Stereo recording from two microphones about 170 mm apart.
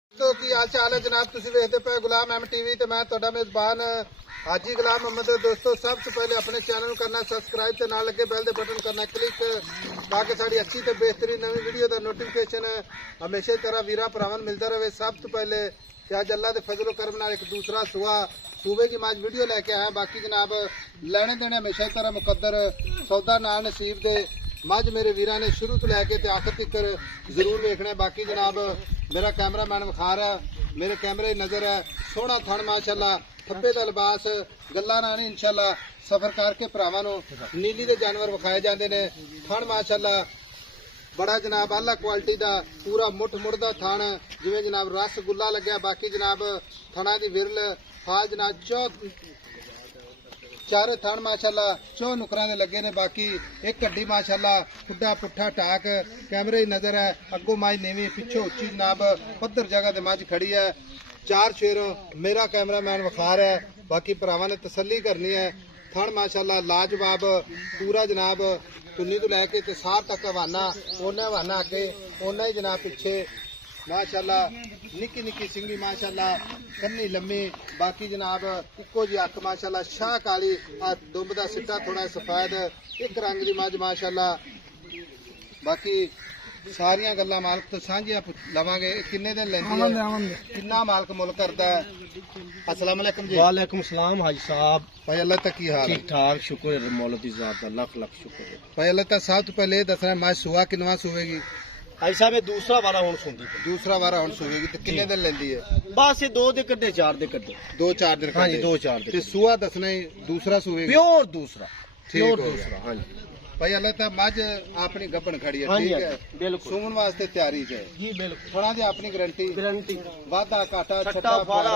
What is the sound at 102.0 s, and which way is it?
Speech, 50° left (ahead or behind).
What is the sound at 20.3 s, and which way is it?
Speech, 30° left (ahead or behind).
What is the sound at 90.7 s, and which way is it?
A man's voice, 45° left (ahead or behind).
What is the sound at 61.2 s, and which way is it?
Speech, 45° left (ahead or behind).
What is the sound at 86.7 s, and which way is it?
A man's voice, 50° left (ahead or behind).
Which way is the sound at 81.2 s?
25° left (ahead or behind).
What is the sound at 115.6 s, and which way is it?
Speech, 35° left (ahead or behind).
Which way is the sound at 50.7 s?
30° left (ahead or behind).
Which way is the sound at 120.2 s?
45° left (ahead or behind).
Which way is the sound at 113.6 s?
60° left (ahead or behind).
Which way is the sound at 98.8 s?
70° left (ahead or behind).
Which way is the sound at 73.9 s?
55° left (ahead or behind).